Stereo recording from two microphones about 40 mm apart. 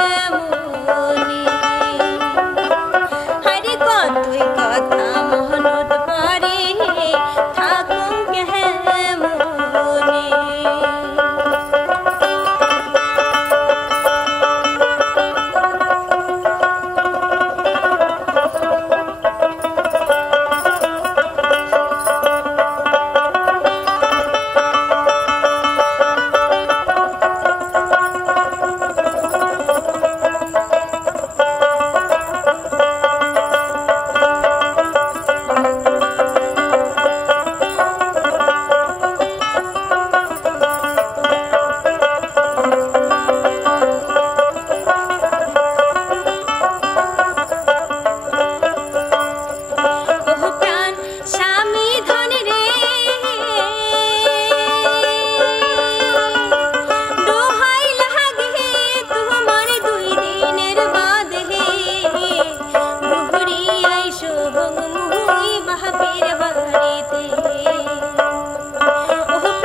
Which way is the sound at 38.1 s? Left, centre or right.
Right.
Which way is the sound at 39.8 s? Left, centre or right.
Centre.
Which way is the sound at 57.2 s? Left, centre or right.
Centre.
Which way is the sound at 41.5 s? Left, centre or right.
Centre.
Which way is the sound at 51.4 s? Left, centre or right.
Centre.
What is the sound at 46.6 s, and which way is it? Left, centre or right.
Music, centre.